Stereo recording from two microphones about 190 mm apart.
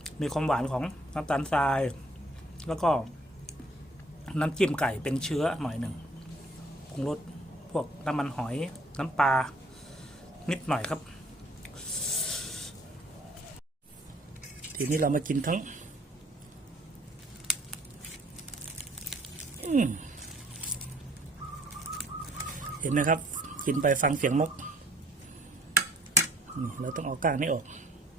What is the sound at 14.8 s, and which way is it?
Speech, 45° right (ahead or behind).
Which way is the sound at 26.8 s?
45° right (ahead or behind).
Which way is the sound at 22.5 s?
45° right (ahead or behind).